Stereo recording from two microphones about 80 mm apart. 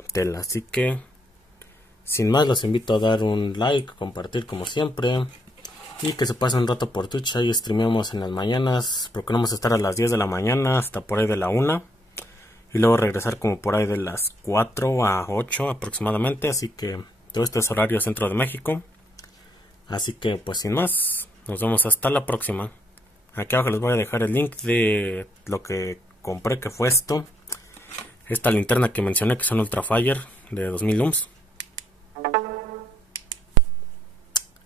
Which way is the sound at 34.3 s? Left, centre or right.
Left.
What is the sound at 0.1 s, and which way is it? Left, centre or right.
Speech, left.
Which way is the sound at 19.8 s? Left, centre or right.
Left.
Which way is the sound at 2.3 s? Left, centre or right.
Left.